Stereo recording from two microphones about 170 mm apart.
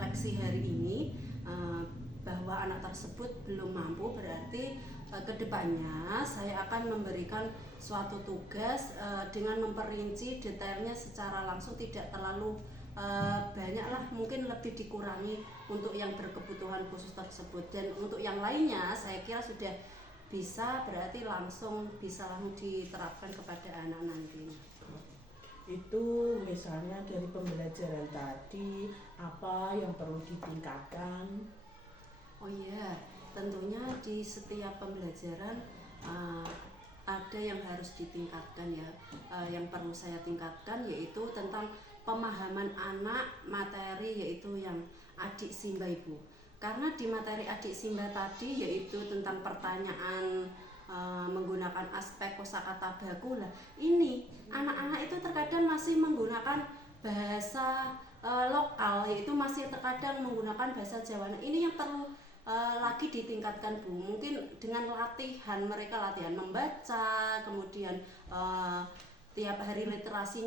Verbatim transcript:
Refleksi hari ini uh, bahwa anak tersebut belum mampu, berarti uh, kedepannya saya akan memberikan suatu tugas uh, dengan memperinci detailnya secara langsung, tidak terlalu uh, banyak lah, mungkin lebih dikurangi untuk yang berkebutuhan khusus tersebut. Dan untuk yang lainnya saya kira sudah bisa, berarti langsung bisa langsung diterapkan kepada anak nantinya. Itu misalnya dari pembelajaran tadi, apa yang perlu ditingkatkan? Oh iya, tentunya di setiap pembelajaran uh, ada yang harus ditingkatkan ya. Uh, yang perlu saya tingkatkan yaitu tentang pemahaman anak materi, yaitu yang adik simba ibu. Karena di materi adik simba tadi yaitu tentang pertanyaan uh, menggunakan aspek kosakata baku lah. Ini anak-anak itu terkadang masih menggunakan bahasa uh, lokal, yaitu masih terkadang menggunakan bahasa Jawa. Nah, ini yang perlu uh, lagi ditingkatkan Bu. Mungkin dengan latihan mereka, latihan membaca, kemudian uh, tiap hari literasi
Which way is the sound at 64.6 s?
20° right (ahead or behind).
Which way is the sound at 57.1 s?
20° right (ahead or behind).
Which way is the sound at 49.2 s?
20° right (ahead or behind).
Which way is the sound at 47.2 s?
20° right (ahead or behind).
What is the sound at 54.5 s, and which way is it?
A woman's voice, 20° right (ahead or behind).